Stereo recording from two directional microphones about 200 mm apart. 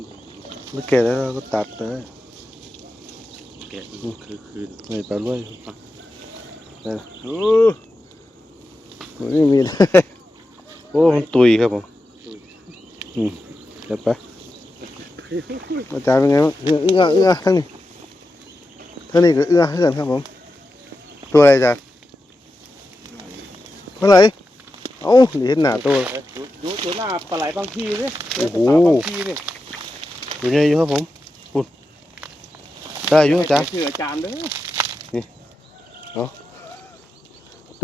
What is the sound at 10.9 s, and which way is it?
Speech, 5° left (ahead or behind).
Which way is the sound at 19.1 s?
20° left (ahead or behind).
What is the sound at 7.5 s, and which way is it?
Speech, 10° left (ahead or behind).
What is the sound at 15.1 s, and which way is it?
Speech, 65° right (ahead or behind).